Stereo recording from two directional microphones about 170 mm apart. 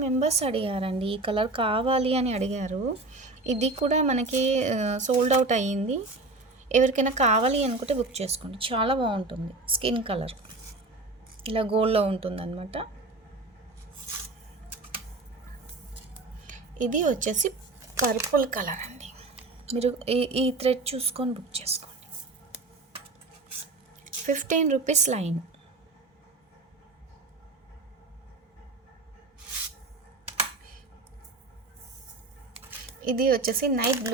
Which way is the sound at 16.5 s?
50° right (ahead or behind).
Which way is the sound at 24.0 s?
50° right (ahead or behind).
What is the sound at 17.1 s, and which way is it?
Speech, 50° right (ahead or behind).